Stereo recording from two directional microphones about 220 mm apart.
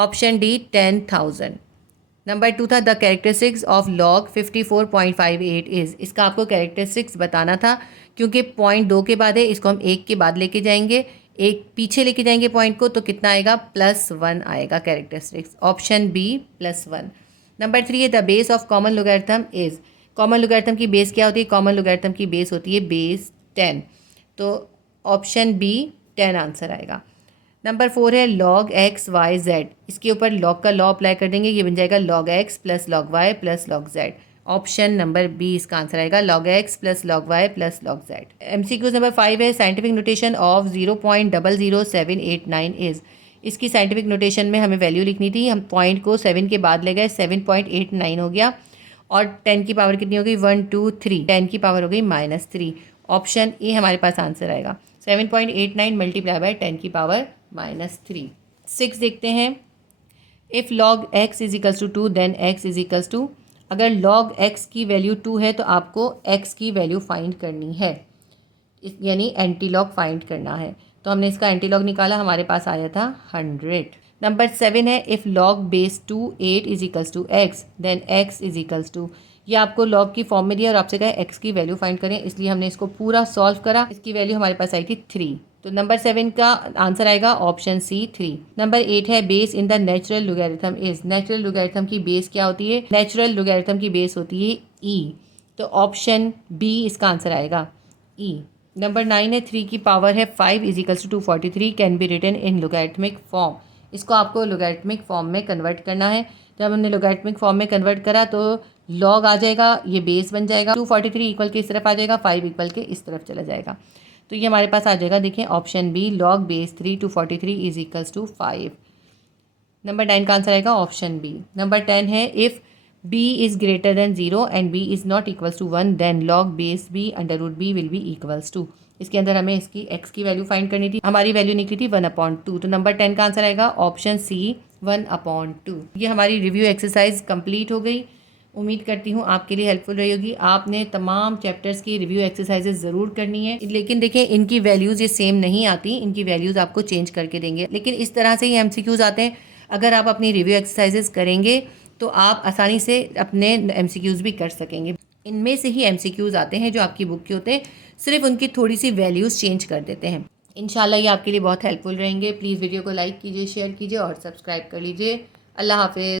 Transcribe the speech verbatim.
Option D ten thousand. Number two था the characteristics of log fifty four point five eight is. इसका आपको characteristics बताना था, क्योंकि पॉइंट दो के बाद है, इसको हम एक के बाद लेके जाएंगे, एक पीछे लेके जाएंगे पॉइंट को, तो कितना आएगा, प्लस वन आएगा characteristics. Option B plus one. Number three है the base of common logarithm is. Common logarithm की बेस क्या होती है, कॉमन लोगैरिथम की बेस होती है बेस टेन, तो ऑप्शन बी टेन आंसर आएगा। नंबर फोर है लॉग एक्स वाई जेड। इसके ऊपर लॉग का लॉ अप्लाई कर देंगे, ये बन जाएगा log x plus log Y plus log Z. Option number B इसका आंसर आएगा, log x plus log Y plus log Z. MCQs number five है scientific notation of zero point double zero seven eight nine is. इसकी scientific notation में हमें value लिखनी थी, हम point को सेवन के बाद ले गए, सेवन पॉइंट एट नाइन हो गया, और टेन की पावर कितनी हो गई, वन टू थ्री, टेन की पावर हो गई माइनस थ्री। ऑप्शन ए हमारे पास आंसर आएगा, seven point eight nine multiply by ten की पावर माइनस थ्री। सिक्स देखते हैं, if log x is equals to to then x is equals to. अगर log x की value to है तो आपको एक्स की वैल्यू फाइंड करनी है, यानी एंटी लॉग फाइंड करना है। तो हमने इसका एंटी लॉग निकाला, हमारे पास आया था हंड्रेड। नंबर सेवन है if log base to eight is equals to x then x is equals to. ये आपको लॉग की फॉर्म में दिया और आपसे कहा एक्स की वैल्यू फाइंड करें, इसलिए हमने इसको पूरा सॉल्व करा। इसकी वैल्यू हमारे पास आई थी थ्री, तो नंबर सेवन का आंसर आएगा option C three. Number eight है base in the natural logarithm is. Natural logarithm की बेस क्या होती है, नेचुरल लोगैरिथम की बेस होती है ई, तो ऑप्शन बी इसका आंसर आएगा ई। नंबर नाइन है थ्री की पावर है five is equals to to forty three can be written in logarithmic form. इसको आपको लोगैरिथमिक फॉर्म में कन्वर्ट करना है। जब हमने लोगैरिथमिक फॉर्म में कन्वर्ट करा तो लॉग आ जाएगा, ये बेस बन जाएगा, टू फोर्टी थ्री इक्वल के इस तरफ आ जाएगा, फाइव इक्वल के इस तरफ चला जाएगा, तो ये हमारे पास आ जाएगा, देखें option B log base three to forty three is equals to five. Number nine का आंसर आएगा ऑप्शन बी। नंबर टेन है if B is greater than zero and B is not equals to one then log base be under root B will be equals to. इसके अंदर हमें इसकी x की value find करनी थी, हमारी value निकली थी वन अपॉन टू, तो नंबर टेन का आंसर आएगा option C one upon two. ये हमारी रिव्यू एक्सरसाइज कंप्लीट हो गई, उम्मीद करती हूँ आपके लिए हेल्पफुल रही होगी। आपने तमाम चैप्टर्स की रिव्यू एक्सरसाइजेज ज़रूर करनी है, लेकिन देखें इनकी वैल्यूज़ ये सेम नहीं आती, इनकी वैल्यूज़ आपको चेंज करके देंगे, लेकिन इस तरह से ही एमसीक्यूज़ आते हैं। अगर आप अपनी रिव्यू एक्सरसाइजेज करेंगे तो आप आसानी से अपने एमसीक्यूज़ भी कर सकेंगे। इनमें से ही एमसीक्यूज़ आते हैं जो आपकी बुक के होते हैं, सिर्फ उनकी थोड़ी सी वैल्यूज़ चेंज कर देते हैं। इंशाल्लाह ये आपके लिए बहुत हेल्पफुल रहेंगे। प्लीज़ वीडियो को लाइक कीजिए, शेयर कीजिए और सब्सक्राइब कर लीजिए। अल्लाह हाफिज़।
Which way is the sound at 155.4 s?
40° right (ahead or behind).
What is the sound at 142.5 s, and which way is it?
A woman's voice, 30° right (ahead or behind).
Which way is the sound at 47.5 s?
30° right (ahead or behind).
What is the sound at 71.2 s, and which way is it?
Speech, 20° right (ahead or behind).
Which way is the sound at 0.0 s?
50° right (ahead or behind).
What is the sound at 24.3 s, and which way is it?
Speech, 40° right (ahead or behind).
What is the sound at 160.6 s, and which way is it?
A woman's voice, 25° right (ahead or behind).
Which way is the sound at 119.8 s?
30° right (ahead or behind).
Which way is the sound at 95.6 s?
30° right (ahead or behind).